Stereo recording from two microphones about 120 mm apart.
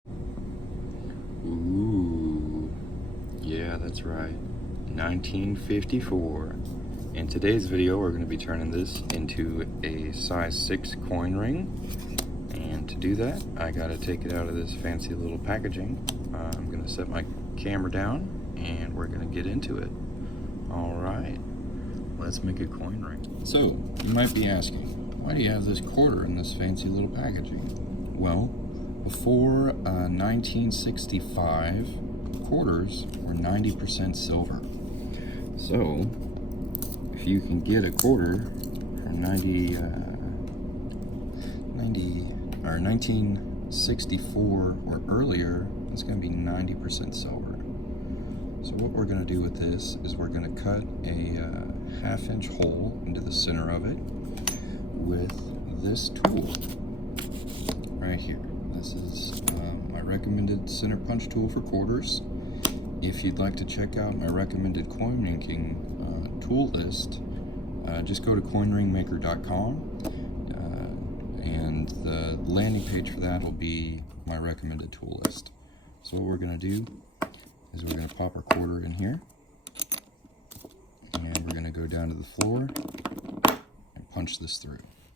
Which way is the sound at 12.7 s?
5° right (ahead or behind).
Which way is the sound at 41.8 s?
30° left (ahead or behind).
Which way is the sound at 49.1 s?
30° left (ahead or behind).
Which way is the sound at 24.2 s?
40° left (ahead or behind).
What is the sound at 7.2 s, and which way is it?
Speech, 10° right (ahead or behind).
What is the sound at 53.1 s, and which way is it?
Speech, 30° left (ahead or behind).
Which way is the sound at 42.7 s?
25° left (ahead or behind).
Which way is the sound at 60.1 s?
35° left (ahead or behind).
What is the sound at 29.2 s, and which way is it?
Speech, 40° left (ahead or behind).